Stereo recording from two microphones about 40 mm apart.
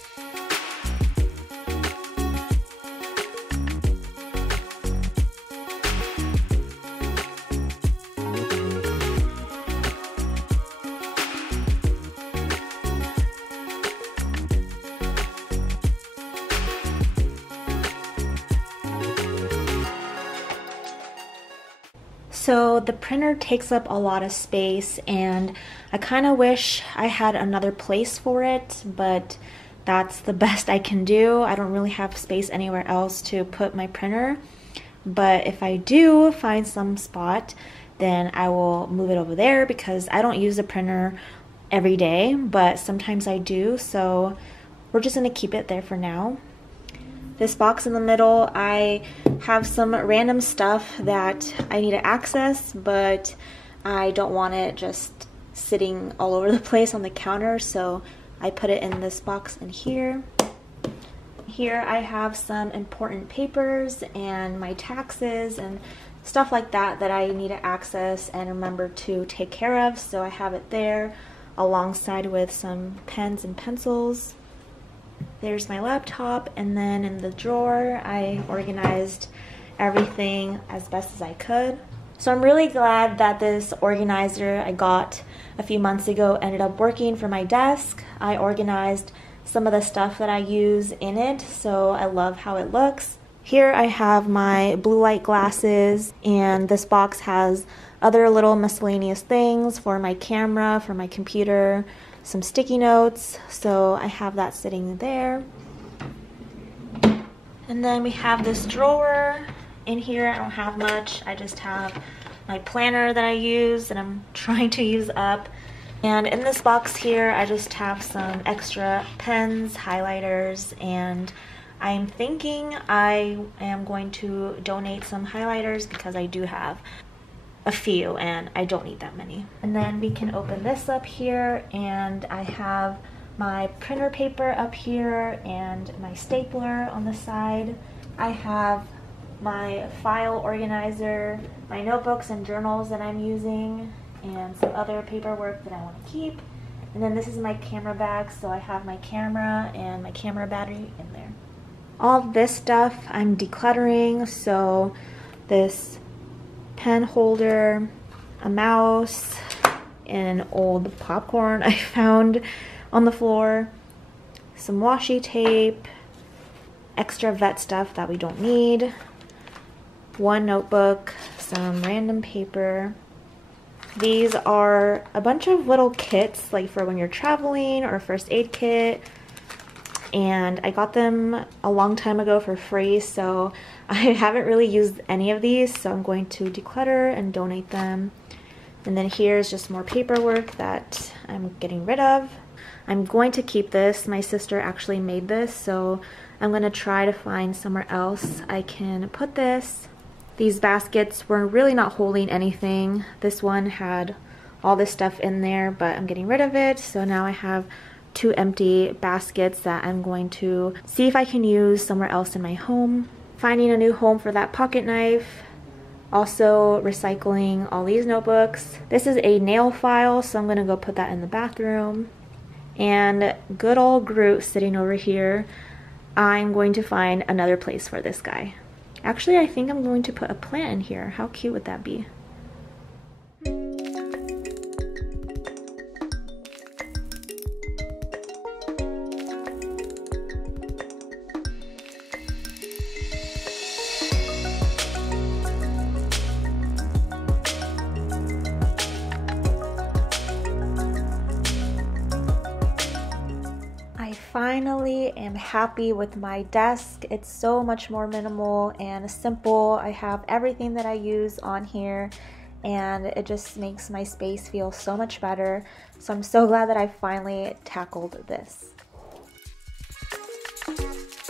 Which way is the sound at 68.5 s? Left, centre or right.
Centre.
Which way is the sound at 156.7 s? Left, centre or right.
Centre.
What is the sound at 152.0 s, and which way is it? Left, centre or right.
A woman's voice, centre.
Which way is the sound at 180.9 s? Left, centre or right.
Centre.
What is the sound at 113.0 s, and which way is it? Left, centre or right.
A woman's voice, centre.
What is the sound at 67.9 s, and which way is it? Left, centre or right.
A woman's voice, centre.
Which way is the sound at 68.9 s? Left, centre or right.
Centre.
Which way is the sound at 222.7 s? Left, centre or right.
Centre.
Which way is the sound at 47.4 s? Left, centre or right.
Centre.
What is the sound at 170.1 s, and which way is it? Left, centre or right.
Speech, centre.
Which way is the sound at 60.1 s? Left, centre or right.
Centre.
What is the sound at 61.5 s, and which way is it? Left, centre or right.
A woman's voice, centre.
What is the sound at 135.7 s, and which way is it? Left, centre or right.
A woman's voice, centre.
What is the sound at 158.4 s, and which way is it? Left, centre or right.
Speech, centre.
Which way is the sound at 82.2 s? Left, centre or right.
Centre.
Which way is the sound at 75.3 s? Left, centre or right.
Centre.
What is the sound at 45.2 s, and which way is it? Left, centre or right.
A woman's voice, centre.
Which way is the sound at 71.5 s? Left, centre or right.
Left.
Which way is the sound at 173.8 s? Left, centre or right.
Centre.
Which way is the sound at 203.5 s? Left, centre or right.
Centre.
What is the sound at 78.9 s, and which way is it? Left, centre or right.
A woman's voice, centre.